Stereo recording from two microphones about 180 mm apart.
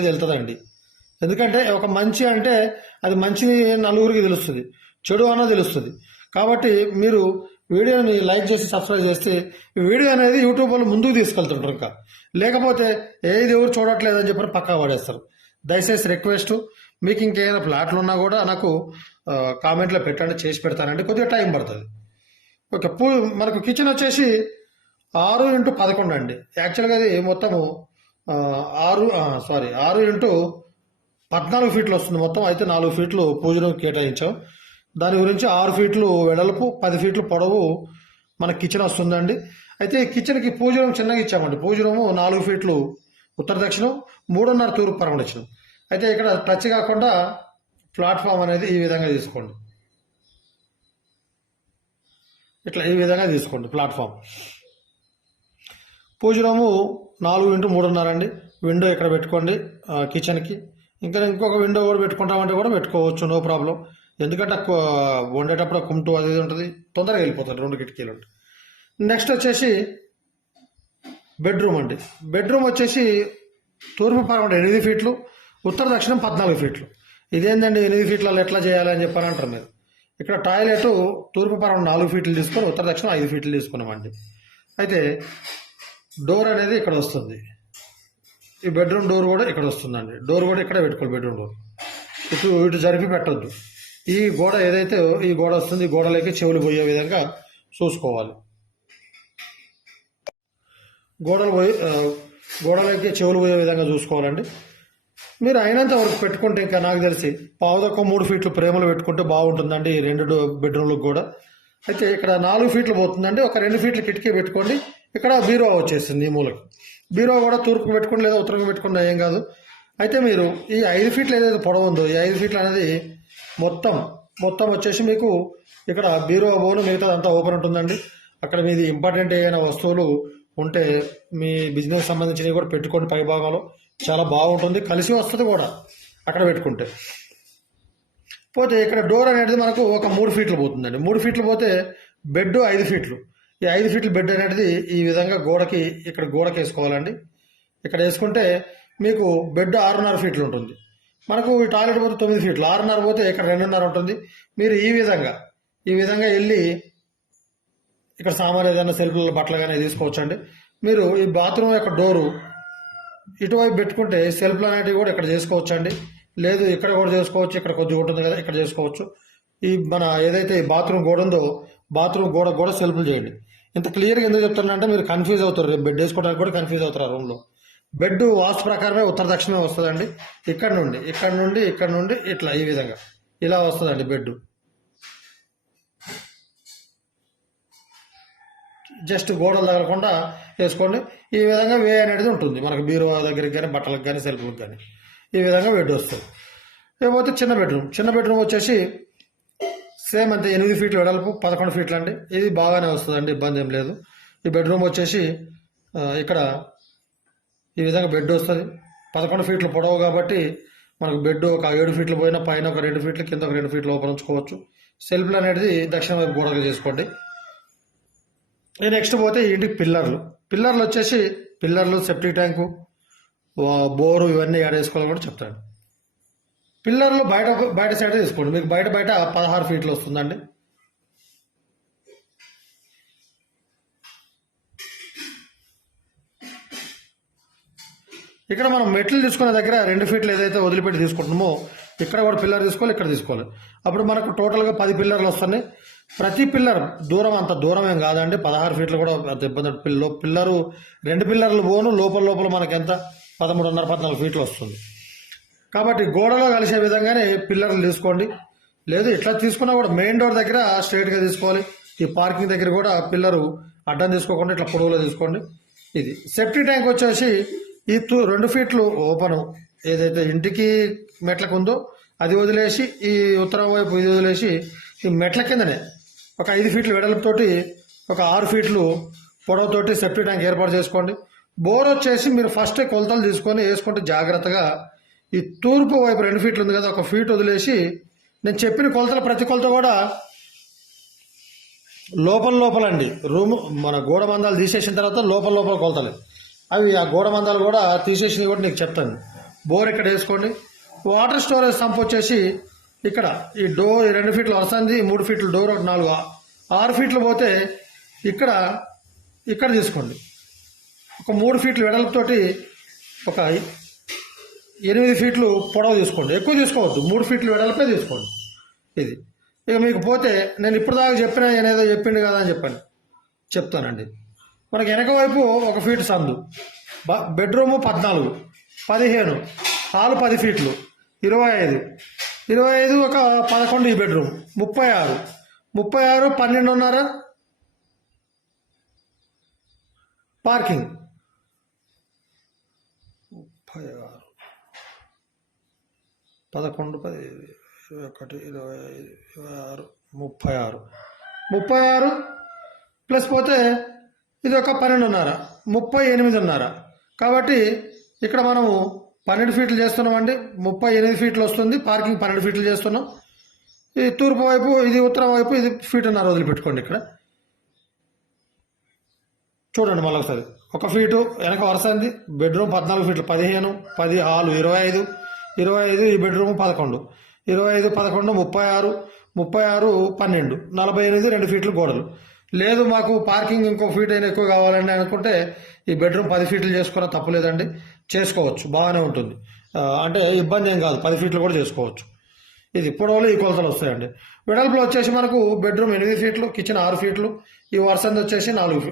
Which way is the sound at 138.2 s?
55° right (ahead or behind).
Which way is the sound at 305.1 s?
60° right (ahead or behind).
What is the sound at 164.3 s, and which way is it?
A man's voice, 60° right (ahead or behind).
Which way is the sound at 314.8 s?
60° right (ahead or behind).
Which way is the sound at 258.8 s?
50° right (ahead or behind).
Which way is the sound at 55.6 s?
40° right (ahead or behind).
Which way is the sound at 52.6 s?
55° right (ahead or behind).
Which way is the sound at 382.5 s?
60° right (ahead or behind).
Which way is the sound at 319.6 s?
60° right (ahead or behind).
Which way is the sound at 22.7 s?
55° right (ahead or behind).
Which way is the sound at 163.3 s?
60° right (ahead or behind).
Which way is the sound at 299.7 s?
65° right (ahead or behind).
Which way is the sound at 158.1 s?
50° right (ahead or behind).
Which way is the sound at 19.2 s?
60° right (ahead or behind).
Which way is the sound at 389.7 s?
40° right (ahead or behind).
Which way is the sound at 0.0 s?
40° right (ahead or behind).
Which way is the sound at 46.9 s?
65° right (ahead or behind).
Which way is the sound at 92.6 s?
60° right (ahead or behind).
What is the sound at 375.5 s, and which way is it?
A man's voice, 45° right (ahead or behind).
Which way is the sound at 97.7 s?
35° right (ahead or behind).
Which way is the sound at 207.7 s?
60° right (ahead or behind).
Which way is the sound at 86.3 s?
70° right (ahead or behind).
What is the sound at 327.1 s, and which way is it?
Speech, 45° right (ahead or behind).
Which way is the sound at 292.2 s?
40° right (ahead or behind).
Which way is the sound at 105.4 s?
50° right (ahead or behind).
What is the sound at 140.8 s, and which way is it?
A man's voice, 60° right (ahead or behind).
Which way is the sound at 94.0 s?
60° right (ahead or behind).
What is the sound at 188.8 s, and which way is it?
Speech, 60° right (ahead or behind).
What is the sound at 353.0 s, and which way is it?
A man's voice, 50° right (ahead or behind).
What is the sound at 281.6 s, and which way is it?
A man's voice, 65° right (ahead or behind).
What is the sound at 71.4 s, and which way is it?
A man's voice, 50° right (ahead or behind).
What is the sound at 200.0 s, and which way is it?
Speech, 55° right (ahead or behind).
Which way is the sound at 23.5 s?
50° right (ahead or behind).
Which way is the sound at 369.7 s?
45° right (ahead or behind).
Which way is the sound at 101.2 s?
50° right (ahead or behind).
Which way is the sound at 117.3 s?
60° right (ahead or behind).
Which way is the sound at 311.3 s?
60° right (ahead or behind).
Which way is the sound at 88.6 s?
65° right (ahead or behind).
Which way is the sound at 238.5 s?
55° right (ahead or behind).